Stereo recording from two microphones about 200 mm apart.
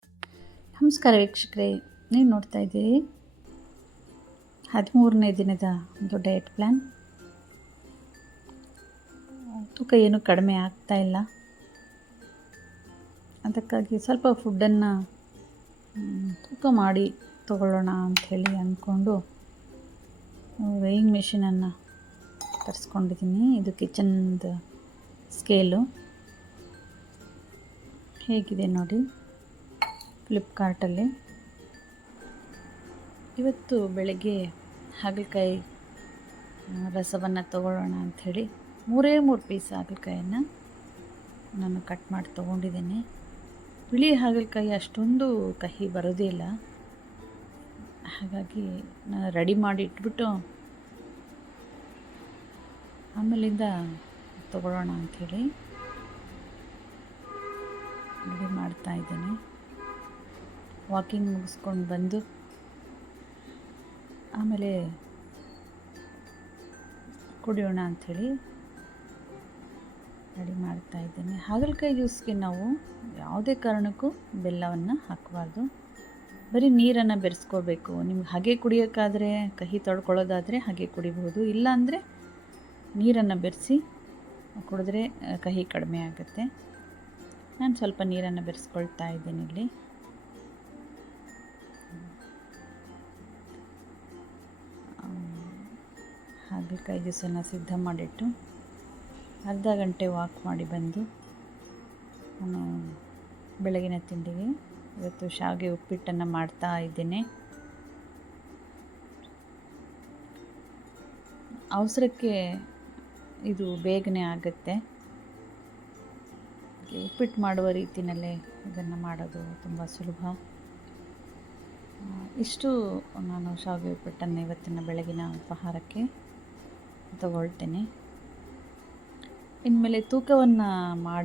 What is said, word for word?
ನಮಸ್ಕಾರ ವೀಕ್ಷಕರೇ, ನೀವು ನೋಡ್ತಾ ಇದ್ದೀರಿ ಹದಿಮೂರನೇ ದಿನದ ಒಂದು ಡಯಟ್ ಪ್ಲ್ಯಾನ್. ತೂಕ ಏನೂ ಕಡಿಮೆ ಆಗ್ತಾ ಇಲ್ಲ, ಅದಕ್ಕಾಗಿ ಸ್ವಲ್ಪ ಫುಡ್ಡನ್ನು ತೂಕ ಮಾಡಿ ತಗೊಳ್ಳೋಣ ಅಂಥೇಳಿ ಅಂದ್ಕೊಂಡು ವೇಯಿಂಗ್ ಮೆಷಿನನ್ನು ತರಿಸ್ಕೊಂಡಿದ್ದೀನಿ. ಇದು ಕಿಚನ್ದು ಸ್ಕೇಲು ಹೇಗಿದೆ ನೋಡಿ, ಫ್ಲಿಪ್ಕಾರ್ಟಲ್ಲಿ. ಇವತ್ತು ಬೆಳಗ್ಗೆ ಹಾಗಲಕಾಯಿ ರಸವನ್ನು ತಗೊಳ್ಳೋಣ ಅಂಥೇಳಿ ಮೂರೇ ಮೂರು ಪೀಸ್ ಹಾಗಲಕಾಯನ್ನು ನಾನು ಕಟ್ ಮಾಡಿ ತೊಗೊಂಡಿದ್ದೀನಿ. ಬಿಳಿ ಹಾಗಲಕಾಯಿ ಅಷ್ಟೊಂದು ಕಹಿ ಬರೋದೇ ಇಲ್ಲ, ಹಾಗಾಗಿ ನಾನು ರೆಡಿ ಮಾಡಿ ಇಟ್ಬಿಟ್ಟು ಆಮೇಲಿಂದ ತಗೊಳ್ಳೋಣ ಅಂಥೇಳಿ ರೆಡಿ ಮಾಡ್ತಾ ಇದ್ದೇನೆ. ವಾಕಿಂಗ್ ಮುಗಿಸ್ಕೊಂಡು ಬಂದು ಆಮೇಲೆ ಕುಡಿಯೋಣ ಅಂಥೇಳಿ ರೆಡಿ ಮಾಡ್ತಾ ಇದ್ದೇನೆ. ಹಾಗಲಕಾಯಿ ಜ್ಯೂಸ್ಗೆ ನಾವು ಯಾವುದೇ ಕಾರಣಕ್ಕೂ ಬೆಲ್ಲವನ್ನು ಹಾಕಬಾರ್ದು, ಬರೀ ನೀರನ್ನು ಬೆರೆಸ್ಕೋಬೇಕು. ನಿಮ್ಗೆ ಹಾಗೆ ಕುಡಿಯೋಕ್ಕಾದರೆ, ಕಹಿ ತೊಡ್ಕೊಳ್ಳೋದಾದರೆ ಹಾಗೆ ಕುಡಿಬಹುದು, ಇಲ್ಲಾಂದರೆ ನೀರನ್ನು ಬೆರೆಸಿ ಕುಡಿದ್ರೆ ಕಹಿ ಕಡಿಮೆ ಆಗುತ್ತೆ. ನಾನು ಸ್ವಲ್ಪ ನೀರನ್ನು ಬೆರೆಸ್ಕೊಳ್ತಾ ಇದ್ದೀನಿ ಇಲ್ಲಿ. ಹಾಗಲಕಾಯಿ ಜ್ಯೂಸನ್ನು ಸಿದ್ಧ ಮಾಡಿಟ್ಟು ಅರ್ಧ ಗಂಟೆ ವಾಕ್ ಮಾಡಿ ಬಂದು ನಾನು ಬೆಳಗಿನ ತಿಂಡಿಗೆ ಇವತ್ತು ಶಾವಿಗೆ ಉಪ್ಪಿಟ್ಟನ್ನು ಮಾಡ್ತಾ ಇದ್ದೇನೆ. ಅವಸರಕ್ಕೆ ಇದು ಬೇಗನೆ ಆಗುತ್ತೆ. ಉಪ್ಪಿಟ್ಟು ಮಾಡುವ ರೀತಿಯಲ್ಲೇ ಇದನ್ನು ಮಾಡೋದು ತುಂಬ ಸುಲಭ. ಇಷ್ಟು ನಾನು ಶಾವಿಗೆ ಉಪ್ಪಿಟ್ಟನ್ನು ಇವತ್ತಿನ ಬೆಳಗಿನ ಉಪಹಾರಕ್ಕೆ ತಗೊಳ್ತೇನೆ. ಇನ್ಮೇಲೆ ತೂಕವನ್ನು ಮಾಡಿ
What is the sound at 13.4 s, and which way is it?
Speech, 15° right (ahead or behind).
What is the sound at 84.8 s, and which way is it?
Speech, centre (ahead or behind).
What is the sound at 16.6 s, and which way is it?
Speech, 15° right (ahead or behind).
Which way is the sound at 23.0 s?
5° right (ahead or behind).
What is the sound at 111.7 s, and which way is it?
Speech, centre (ahead or behind).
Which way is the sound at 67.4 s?
Centre (ahead or behind).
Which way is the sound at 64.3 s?
10° right (ahead or behind).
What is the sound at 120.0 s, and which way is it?
Speech, centre (ahead or behind).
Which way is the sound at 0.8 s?
15° right (ahead or behind).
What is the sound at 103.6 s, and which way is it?
Speech, centre (ahead or behind).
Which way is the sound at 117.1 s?
Centre (ahead or behind).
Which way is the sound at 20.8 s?
15° right (ahead or behind).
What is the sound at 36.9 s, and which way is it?
Speech, 5° right (ahead or behind).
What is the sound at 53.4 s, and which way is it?
Speech, 5° right (ahead or behind).